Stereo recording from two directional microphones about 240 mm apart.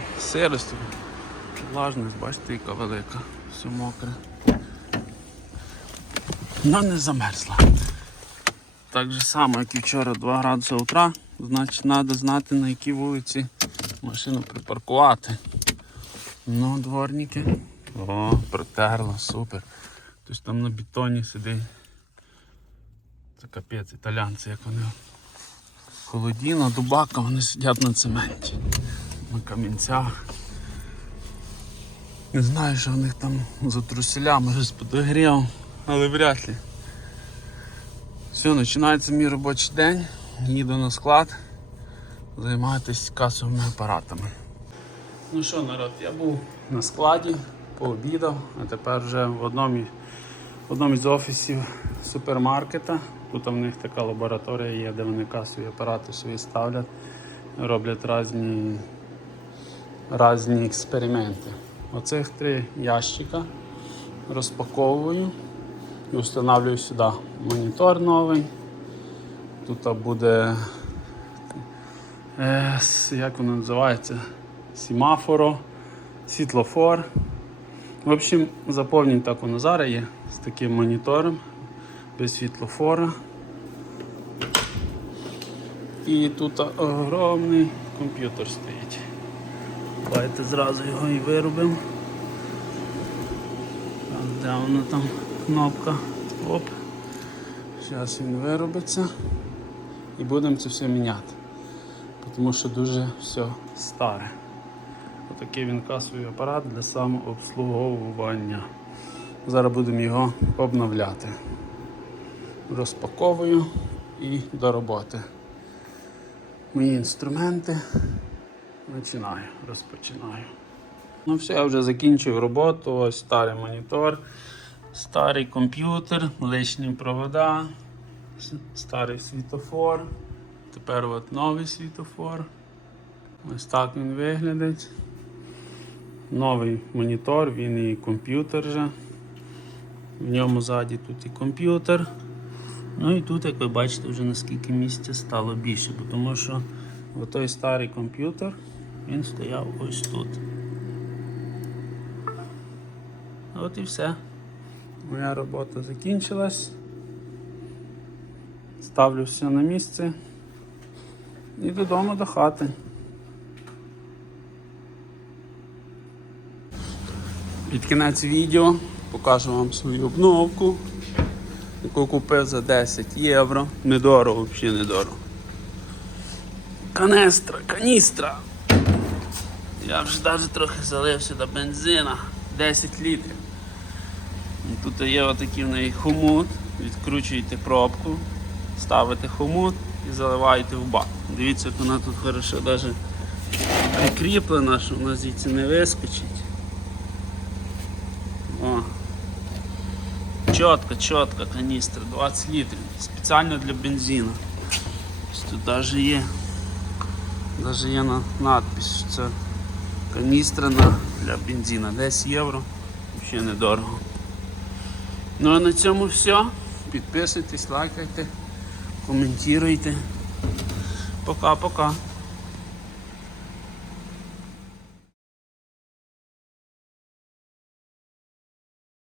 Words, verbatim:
Сирость, влажність, бачите, яка велика, все мокре. Но не замерзла. Так же само, як і вчора, два градуси утра, значить треба знати, на якій вулиці машину припаркувати. Ну, дворники, о, протерло, супер. Хтось там на бетоні сидить. Це капець, італійці, як вони. Холодіно, дубака, вони сидять на цементі, на камінцях. Не знаю, що в них там за труселями щось подогрів, але вряд ли. Все, починається мій робочий день, їду на склад займатися касовими апаратами. Ну що, народ, я був на складі, пообідав, а тепер вже в одному, в одному з офісів супермаркета. Тут в них така лабораторія є, де вони касові апарати свої ставлять, роблять різні, різні експерименти. Оцих три ящика розпаковую і встановлюю сюди монітор новий. Тут буде, е, як воно називається, семафоро, світлофор. В общем, заповнюю так воно зараз є, з таким монітором, без світлофора. І тут огромний комп'ютер стоїть. Давайте зразу його і виробимо. Так, де воно там кнопка? Оп. Зараз він виробиться. І будемо це все міняти. Тому що дуже все старе. Отакий він касовий апарат для самообслуговування. Зараз будемо його обновляти. Розпаковую і до роботи. Мої інструменти. Починаю, розпочинаю. Ну все, я вже закінчив роботу. Ось старий монітор, старий комп'ютер, лишні провода, старий світлофор. Тепер от новий світлофор. Ось так він виглядить. Новий монітор, він і комп'ютер вже. В ньому ззаді тут і комп'ютер. Ну і тут, як ви бачите, вже наскільки місця стало більше, тому що той старий комп'ютер, він стояв ось тут. От і все. Моя робота закінчилась. Ставлю все на місце і додому до хати. Під кінець відео покажу вам свою обновку, яку купив за десять євро. Недорого, взагалі недорого. Канестра, каністра. Я вже навіть трохи залив сюди бензина. десять літрів. Тут є отакий в неї хомут. Відкручуєте пробку, ставите хомут і заливаєте в бак. Дивіться, як вона тут хорошо навіть прикріплена, що вона звідси не вискочить. О. Чітка, чітка каністра, двадцять літрів. Спеціально для бензину. Тут навіть є, навіть є надпис, що це каністра для бензину. десять євро. Взагалі недорого. Ну а на цьому все. Підписуйтесь, лайкайте, коментуйте. Пока-пока.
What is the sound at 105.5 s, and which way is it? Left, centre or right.
A man's voice, centre.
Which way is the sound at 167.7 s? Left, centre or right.
Centre.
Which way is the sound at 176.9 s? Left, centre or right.
Centre.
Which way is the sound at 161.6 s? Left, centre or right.
Centre.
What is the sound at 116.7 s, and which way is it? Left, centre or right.
Speech, centre.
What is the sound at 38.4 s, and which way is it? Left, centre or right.
Speech, centre.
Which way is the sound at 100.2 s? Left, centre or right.
Centre.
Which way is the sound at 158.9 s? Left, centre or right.
Centre.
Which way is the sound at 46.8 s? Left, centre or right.
Centre.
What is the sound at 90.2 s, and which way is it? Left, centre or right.
Speech, centre.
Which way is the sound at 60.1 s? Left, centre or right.
Centre.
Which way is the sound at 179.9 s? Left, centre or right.
Centre.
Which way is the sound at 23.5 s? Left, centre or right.
Centre.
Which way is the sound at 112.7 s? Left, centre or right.
Centre.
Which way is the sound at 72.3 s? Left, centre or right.
Centre.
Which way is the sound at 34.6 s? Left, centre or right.
Centre.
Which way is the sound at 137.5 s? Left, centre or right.
Centre.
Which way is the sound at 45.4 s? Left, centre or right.
Centre.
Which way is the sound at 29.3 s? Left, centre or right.
Centre.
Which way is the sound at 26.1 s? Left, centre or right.
Centre.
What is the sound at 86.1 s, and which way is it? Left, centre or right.
Speech, centre.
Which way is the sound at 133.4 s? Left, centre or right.
Centre.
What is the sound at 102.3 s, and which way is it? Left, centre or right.
Speech, centre.